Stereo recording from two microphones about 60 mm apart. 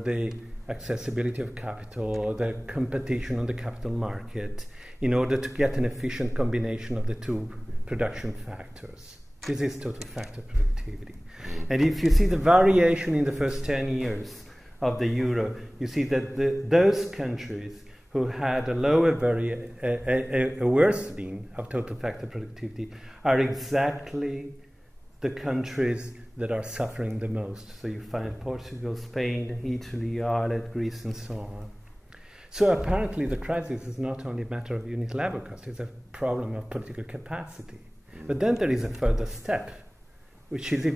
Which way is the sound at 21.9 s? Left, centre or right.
Centre.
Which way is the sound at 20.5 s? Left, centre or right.
Centre.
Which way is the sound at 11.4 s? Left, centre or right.
Centre.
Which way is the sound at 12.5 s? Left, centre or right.
Right.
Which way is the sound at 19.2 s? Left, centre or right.
Right.